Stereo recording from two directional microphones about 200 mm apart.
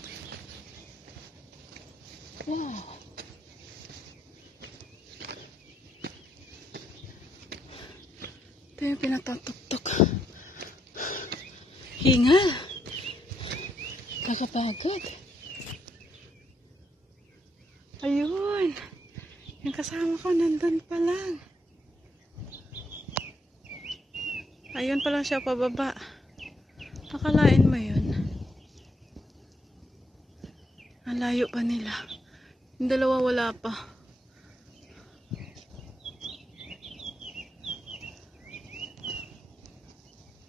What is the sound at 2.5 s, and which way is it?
Speech, 40° left (ahead or behind).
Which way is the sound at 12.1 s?
25° left (ahead or behind).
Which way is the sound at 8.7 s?
10° left (ahead or behind).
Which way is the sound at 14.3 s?
35° left (ahead or behind).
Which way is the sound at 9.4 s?
30° left (ahead or behind).